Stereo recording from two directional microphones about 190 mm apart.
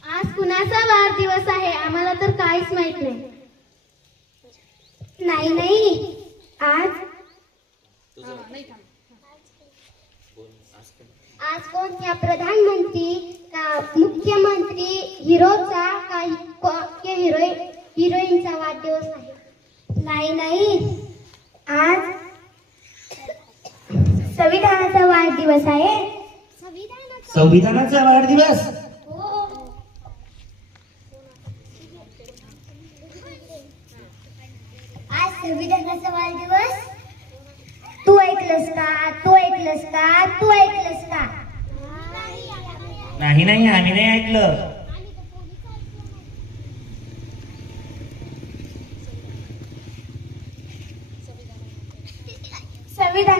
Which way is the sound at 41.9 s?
15° left (ahead or behind).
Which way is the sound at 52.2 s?
60° right (ahead or behind).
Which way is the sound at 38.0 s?
50° right (ahead or behind).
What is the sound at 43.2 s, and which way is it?
A man's voice, 55° right (ahead or behind).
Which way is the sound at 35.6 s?
55° right (ahead or behind).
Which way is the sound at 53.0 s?
60° right (ahead or behind).